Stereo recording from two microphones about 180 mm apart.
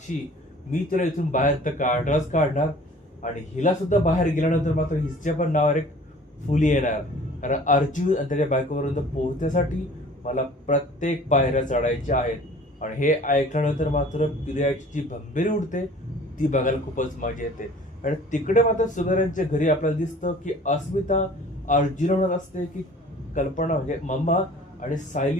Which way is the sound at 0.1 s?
40° left (ahead or behind).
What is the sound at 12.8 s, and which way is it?
Speech, 45° left (ahead or behind).